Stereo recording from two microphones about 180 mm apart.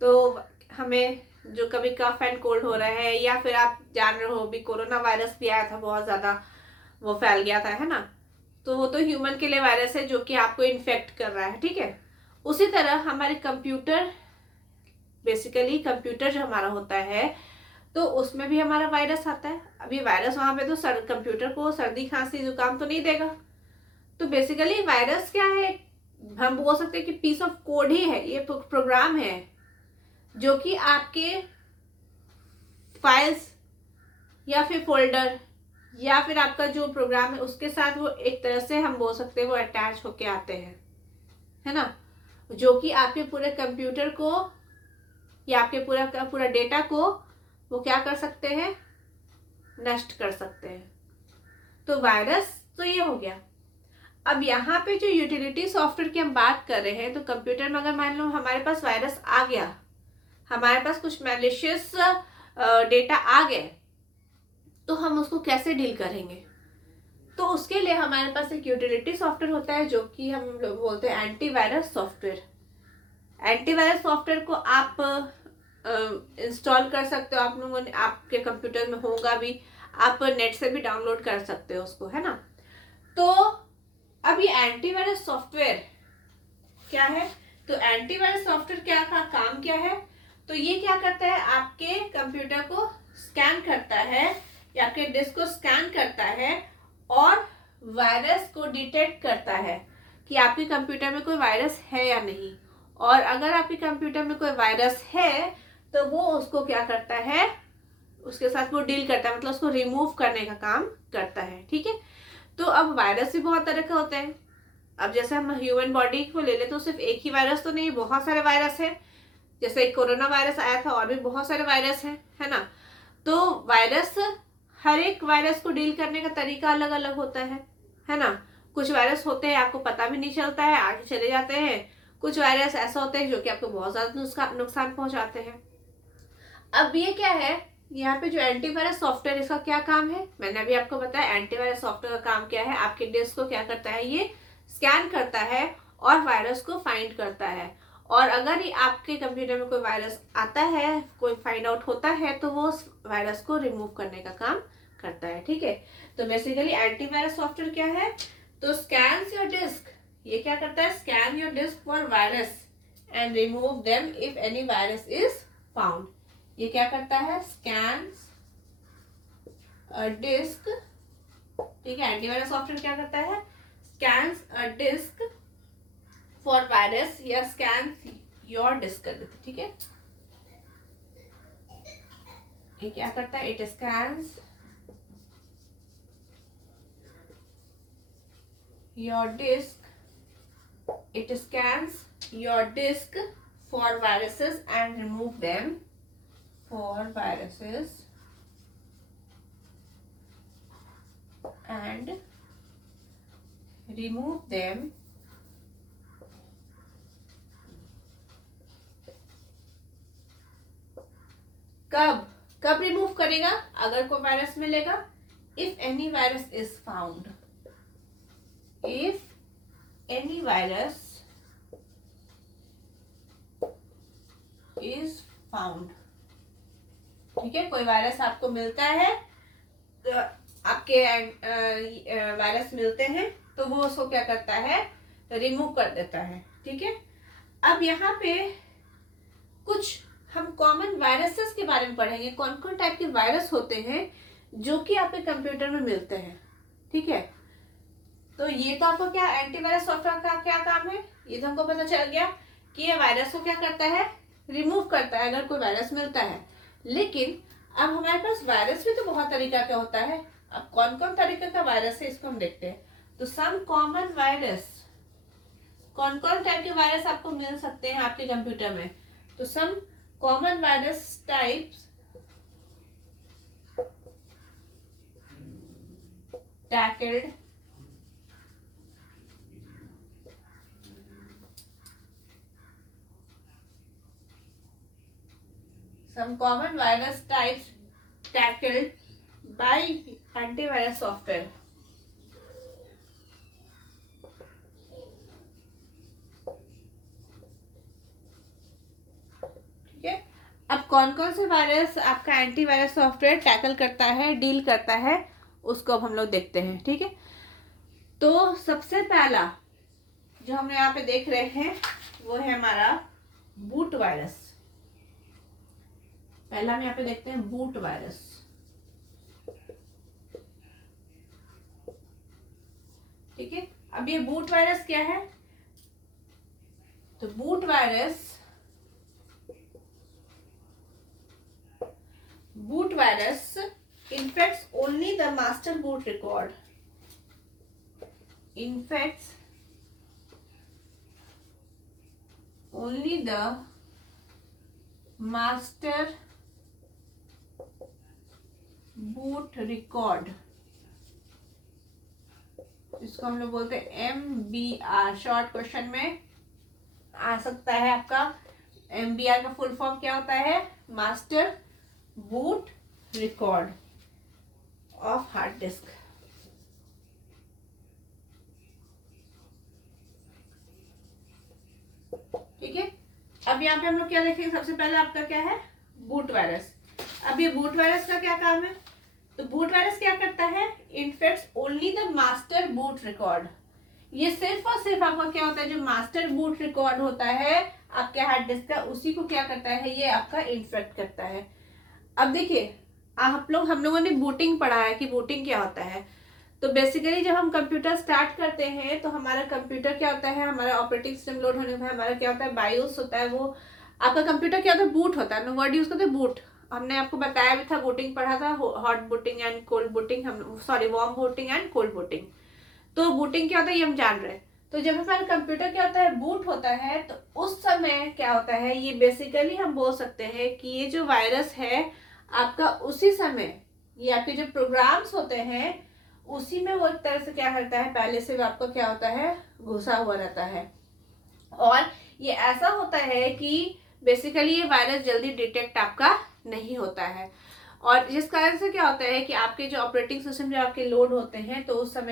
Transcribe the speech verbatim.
तो हमें जो कभी कफ एंड कोल्ड हो रहा है, या फिर आप जान रहे हो भी कोरोना वायरस भी आया था, बहुत ज़्यादा वो फैल गया था, है ना। तो वो तो ह्यूमन के लिए वायरस है जो कि आपको इन्फेक्ट कर रहा है, ठीक है। उसी तरह हमारे कंप्यूटर, बेसिकली कंप्यूटर जो हमारा होता है तो उसमें भी हमारा वायरस आता है। अभी वायरस वहाँ पे तो सर कंप्यूटर को सर्दी खांसी जुकाम तो नहीं देगा। तो बेसिकली वायरस क्या है, हम बोल सकते हैं कि पीस ऑफ कोड ही है, ये प्रोग्राम है जो कि आपके फाइल्स या फिर फोल्डर या फिर आपका जो प्रोग्राम है उसके साथ वो एक तरह से हम बोल सकते हैं वो अटैच होके आते हैं, है ना, जो कि आपके पूरे कंप्यूटर को या आपके पूरा का पूरा डेटा को वो क्या कर सकते हैं, नष्ट कर सकते हैं। तो वायरस तो ये हो गया। अब यहाँ पे जो यूटिलिटी सॉफ्टवेयर की हम बात कर रहे हैं, तो कंप्यूटर में अगर मान लो हमारे पास वायरस आ गया, हमारे पास कुछ मैलिशियस डेटा आ गए, तो हम उसको कैसे डील करेंगे। तो उसके लिए हमारे पास एक यूटिलिटी सॉफ्टवेयर होता है जो कि हम लोग बोलते हैं एंटीवायरस सॉफ्टवेयर। एंटीवायरस सॉफ्टवेयर को आप इंस्टॉल कर सकते हो, आप लोगों ने आपके कंप्यूटर में होगा भी, आप नेट से भी डाउनलोड कर सकते हो उसको, है ना। तो अब ये एंटीवायरस सॉफ्टवेयर क्या है, तो एंटीवायरस सॉफ्टवेयर क्या का काम क्या है, तो ये क्या करता है, आपके कंप्यूटर को स्कैन करता है या आपके डिस्क को स्कैन करता है और वायरस को डिटेक्ट करता है कि आपके कंप्यूटर में कोई वायरस है या नहीं। और अगर आपके कंप्यूटर में कोई वायरस है तो वो उसको क्या करता है, उसके साथ वो डील करता है, मतलब उसको रिमूव करने का काम करता है, ठीक है। तो अब वायरस भी बहुत तरह के होते हैं। अब जैसे हम ह्यूमन बॉडी को ले ले तो सिर्फ एक ही वायरस तो नहीं, बहुत सारे वायरस हैं। जैसे कोरोना वायरस आया था और भी बहुत सारे वायरस हैं, है ना। तो वायरस, हर एक वायरस को डील करने का तरीका अलग अलग होता है, है ना। कुछ वायरस होते हैं आपको पता भी नहीं चलता है, आगे चले जाते हैं। कुछ वायरस ऐसा होते हैं जो कि आपको बहुत ज़्यादा नुकसान पहुंचाते हैं। अब ये क्या है, यहाँ पे जो एंटीवायरस सॉफ्टवेयर, इसका क्या काम है, मैंने अभी आपको बताया एंटीवायरस सॉफ्टवेयर का काम क्या है, आपके डिस्क को क्या करता है, ये स्कैन करता है और वायरस को फाइंड करता है। और अगर ये आपके कंप्यूटर में कोई वायरस आता है, कोई फाइंड आउट होता है, तो वो उस वायरस को रिमूव करने का काम करता है, ठीक है। तो बेसिकली एंटीवायरस सॉफ्टवेयर क्या है, तो स्कैन्स योर डिस्क, ये क्या करता है, scan your disc for virus and remove them if any virus is found. ये क्या करता है, स्कैन्स अ डिस्क, ठीक है। एंटीवायरस सॉफ्टवेयर क्या करता है, scans a disc for virus या स्कैन्स योर डिस्क कर देते, ठीक है। ये क्या करता है, it scans your disc, it scans your disk for viruses and remove them for viruses and remove them कब कब रिमूव करेगा, अगर कोई वायरस मिलेगा, if any virus is found, if any virus is found. ठीक है, कोई वायरस आपको मिलता है, तो आपके वायरस मिलते हैं तो वो उसको क्या करता है, तो रिमूव कर देता है। ठीक है, अब यहाँ पे कुछ हम कॉमन वायरसेस के बारे में पढ़ेंगे, कौन कौन टाइप के वायरस होते हैं जो कि आपके कंप्यूटर में मिलते हैं। ठीक है, तो ये तो आपको क्या एंटीवायरस सॉफ्टवेयर का क्या काम है, ये तो हमको पता चल गया कि ये वायरस को क्या करता है, रिमूव करता है अगर कोई वायरस मिलता है। लेकिन अब हमारे पास वायरस भी तो बहुत तरीका का होता है। अब कौन कौन तरीके का वायरस है इसको हम देखते हैं। तो सम कॉमन वायरस, कौन कौन टाइप के वायरस आपको मिल सकते हैं आपके कंप्यूटर में। तो some common virus types tackled some common virus types tackled by antivirus software. ठीक है, अब कौन कौन से वायरस आपका एंटीवायरस सॉफ्टवेयर टैकल करता है, डील करता है, उसको अब हम लोग देखते हैं। ठीक है, तो सबसे पहला जो हम यहाँ पे देख रहे हैं वो है हमारा बूट वायरस। पहला हम यहाँ पे देखते हैं बूट वायरस। ठीक है, अब ये बूट वायरस क्या है, तो boot virus boot virus infects only the master boot record, infects only the master boot record, इसको हम लोग बोलते हैं M B are. Short question में आ सकता है आपका एम बी आर का फुल फॉर्म क्या होता है, master boot record of hard disk. ठीक है, अब यहाँ पे हम लोग क्या देखेंगे, सबसे पहले आपका क्या है, बूट वायरस। अब ये बूट वायरस का क्या काम है, तो बूट वायरस क्या करता है, infects only the master boot record. ये सिर्फ और सिर्फ आपका क्या होता है, जो मास्टर बूट रिकॉर्ड होता है आपके हार्ड डिस्क का, उसी को क्या करता है, ये आपका इन्फेक्ट करता है। अब देखिए आप लोग हम लोगों ने बूटिंग पढ़ा है कि बूटिंग क्या होता है। तो बेसिकली जब हम कंप्यूटर स्टार्ट करते हैं तो हमारा कंप्यूटर क्या होता है, हमारा ऑपरेटिंग सिस्टम लोड होने पर हमारा क्या होता है, बायोस होता है, वो आपका कंप्यूटर क्या होता है, बूट होता है। वर्ड यूज करते हैं बूट, हमने आपको बताया भी था, बूटिंग पढ़ा था, hot booting and cold booting, हम sorry warm booting and cold booting. तो बूटिंग क्या होता है ये हम जान रहे हैं। तो जब हमारा कंप्यूटर क्या होता है, बूट होता है, तो उस समय क्या होता है, ये बेसिकली हम बोल सकते हैं कि ये जो वायरस है आपका उसी समय, ये आपके जो प्रोग्राम्स होते हैं उसी में वो एक तरह से क्या करता है, पहले से आपका क्या होता है, घुसा हुआ रहता है। और ये ऐसा होता है कि बेसिकली ये वायरस जल्दी डिटेक्ट आपका नहीं होता है, और जिस कारण से क्या होता है कि आपके जो ऑपरेटिंग सिस्टम जो आपके लोड होते हैं तो उस समय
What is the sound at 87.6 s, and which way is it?
A woman's voice, 45° left (ahead or behind).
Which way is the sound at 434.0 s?
Centre (ahead or behind).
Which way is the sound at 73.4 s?
10° right (ahead or behind).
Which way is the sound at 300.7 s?
15° left (ahead or behind).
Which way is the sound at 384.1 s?
5° left (ahead or behind).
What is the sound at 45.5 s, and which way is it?
A woman's voice, 5° left (ahead or behind).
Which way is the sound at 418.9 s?
10° left (ahead or behind).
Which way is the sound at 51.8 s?
10° left (ahead or behind).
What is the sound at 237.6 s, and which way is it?
A woman's voice, 45° left (ahead or behind).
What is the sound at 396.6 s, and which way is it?
A woman's voice, centre (ahead or behind).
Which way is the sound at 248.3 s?
20° left (ahead or behind).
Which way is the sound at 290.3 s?
15° left (ahead or behind).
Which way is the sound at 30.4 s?
10° left (ahead or behind).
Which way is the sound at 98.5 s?
20° left (ahead or behind).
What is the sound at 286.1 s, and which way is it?
A woman's voice, 15° left (ahead or behind).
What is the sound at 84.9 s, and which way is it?
A woman's voice, 25° left (ahead or behind).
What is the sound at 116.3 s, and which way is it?
A woman's voice, 5° right (ahead or behind).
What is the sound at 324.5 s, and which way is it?
A woman's voice, 45° left (ahead or behind).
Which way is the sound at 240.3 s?
35° left (ahead or behind).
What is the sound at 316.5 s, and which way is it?
A woman's voice, 25° left (ahead or behind).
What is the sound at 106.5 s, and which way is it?
A woman's voice, 10° left (ahead or behind).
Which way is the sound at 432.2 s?
15° left (ahead or behind).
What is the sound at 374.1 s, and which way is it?
A woman's voice, 50° left (ahead or behind).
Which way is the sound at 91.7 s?
40° left (ahead or behind).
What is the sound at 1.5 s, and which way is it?
A woman's voice, 5° right (ahead or behind).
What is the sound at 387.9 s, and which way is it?
A woman's voice, 10° left (ahead or behind).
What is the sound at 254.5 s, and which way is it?
A woman's voice, 15° left (ahead or behind).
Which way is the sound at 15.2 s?
Centre (ahead or behind).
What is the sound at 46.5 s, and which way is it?
A woman's voice, 5° left (ahead or behind).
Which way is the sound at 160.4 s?
45° left (ahead or behind).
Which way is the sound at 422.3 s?
10° left (ahead or behind).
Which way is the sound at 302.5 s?
55° left (ahead or behind).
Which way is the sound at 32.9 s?
Centre (ahead or behind).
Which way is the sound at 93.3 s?
45° left (ahead or behind).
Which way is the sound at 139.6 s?
Centre (ahead or behind).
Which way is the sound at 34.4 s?
5° left (ahead or behind).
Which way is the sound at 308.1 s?
60° left (ahead or behind).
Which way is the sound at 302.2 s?
50° left (ahead or behind).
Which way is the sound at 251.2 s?
35° left (ahead or behind).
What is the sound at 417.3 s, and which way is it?
Speech, 20° left (ahead or behind).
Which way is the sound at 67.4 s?
Centre (ahead or behind).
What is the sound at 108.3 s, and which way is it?
Speech, 5° right (ahead or behind).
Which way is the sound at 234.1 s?
40° left (ahead or behind).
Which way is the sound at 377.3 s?
50° left (ahead or behind).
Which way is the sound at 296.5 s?
15° right (ahead or behind).